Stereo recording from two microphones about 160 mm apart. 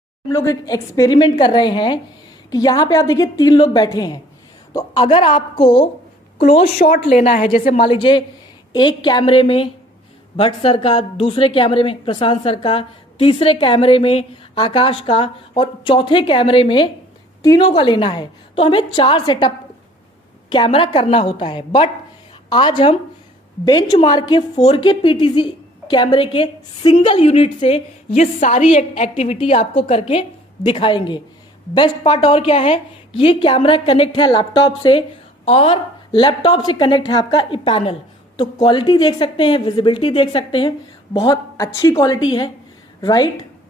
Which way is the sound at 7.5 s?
60° left (ahead or behind).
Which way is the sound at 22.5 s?
30° left (ahead or behind).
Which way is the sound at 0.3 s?
20° left (ahead or behind).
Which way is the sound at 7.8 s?
30° left (ahead or behind).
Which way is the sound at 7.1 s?
50° left (ahead or behind).